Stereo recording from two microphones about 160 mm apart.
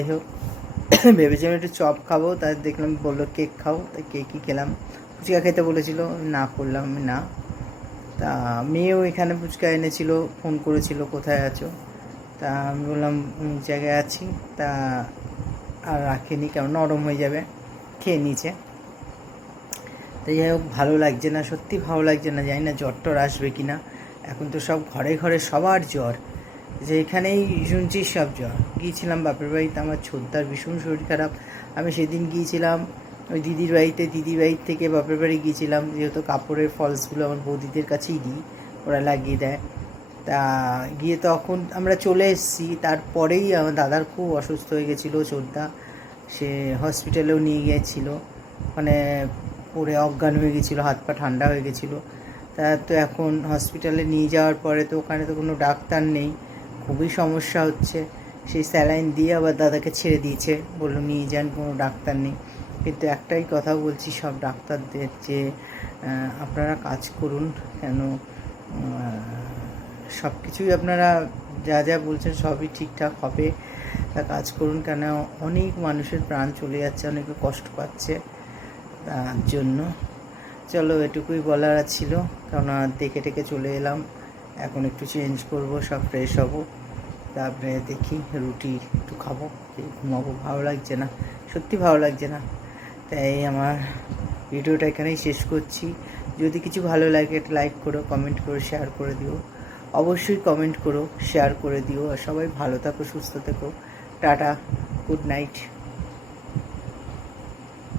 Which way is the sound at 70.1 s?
20° right (ahead or behind).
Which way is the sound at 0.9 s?
15° right (ahead or behind).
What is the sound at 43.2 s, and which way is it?
Speech, 20° right (ahead or behind).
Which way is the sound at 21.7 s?
15° right (ahead or behind).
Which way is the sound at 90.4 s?
20° right (ahead or behind).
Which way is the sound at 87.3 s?
20° right (ahead or behind).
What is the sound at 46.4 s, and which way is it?
Speech, 15° right (ahead or behind).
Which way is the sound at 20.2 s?
15° right (ahead or behind).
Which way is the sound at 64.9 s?
20° right (ahead or behind).